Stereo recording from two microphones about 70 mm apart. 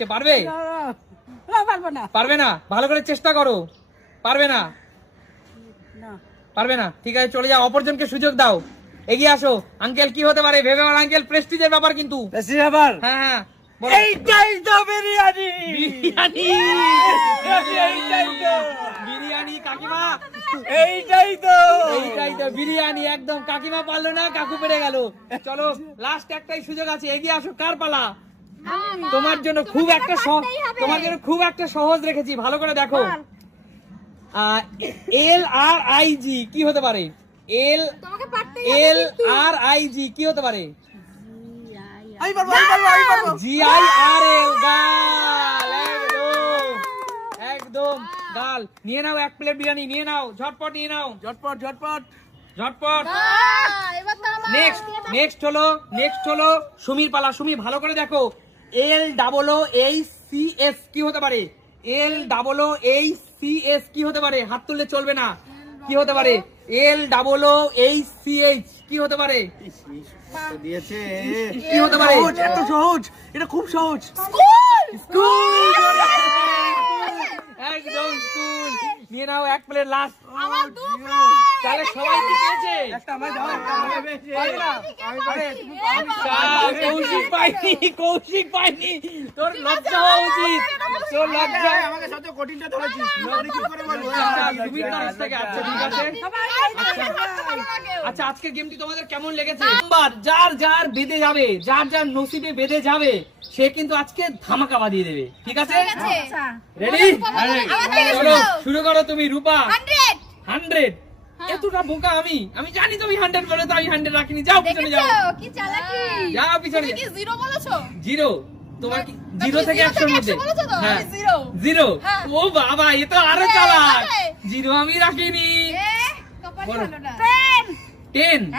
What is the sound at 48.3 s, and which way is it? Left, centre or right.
A woman's voice, left.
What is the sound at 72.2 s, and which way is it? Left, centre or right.
Speech, centre.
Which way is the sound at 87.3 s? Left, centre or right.
Left.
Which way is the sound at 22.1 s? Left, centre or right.
Left.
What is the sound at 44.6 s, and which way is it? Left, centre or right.
Crowd, left.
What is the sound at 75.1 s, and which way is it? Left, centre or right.
A man's voice, left.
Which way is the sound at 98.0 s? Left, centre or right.
Left.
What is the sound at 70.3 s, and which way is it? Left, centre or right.
Speech, centre.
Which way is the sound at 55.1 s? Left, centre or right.
Left.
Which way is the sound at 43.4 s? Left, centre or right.
Left.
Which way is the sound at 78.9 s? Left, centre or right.
Left.